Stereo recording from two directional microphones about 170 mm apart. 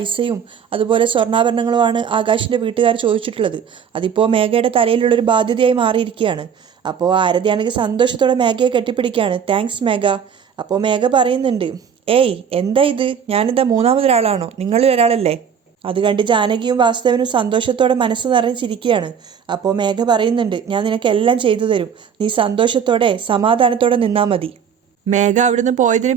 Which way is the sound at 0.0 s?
30° right (ahead or behind).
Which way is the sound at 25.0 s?
45° right (ahead or behind).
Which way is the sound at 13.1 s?
35° right (ahead or behind).